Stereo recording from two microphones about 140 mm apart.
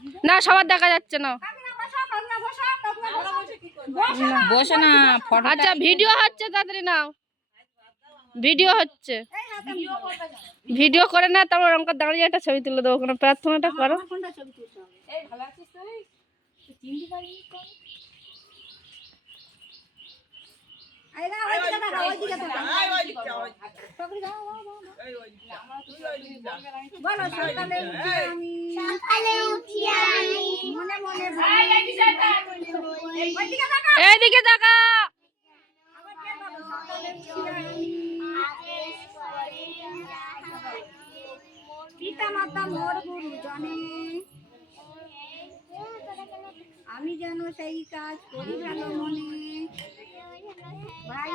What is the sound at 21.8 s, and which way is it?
Child singing, 10° left (ahead or behind).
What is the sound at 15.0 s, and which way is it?
A woman's voice, 20° left (ahead or behind).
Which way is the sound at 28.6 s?
15° left (ahead or behind).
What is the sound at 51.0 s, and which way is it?
A woman's voice, 15° left (ahead or behind).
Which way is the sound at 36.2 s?
Centre (ahead or behind).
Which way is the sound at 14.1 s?
5° right (ahead or behind).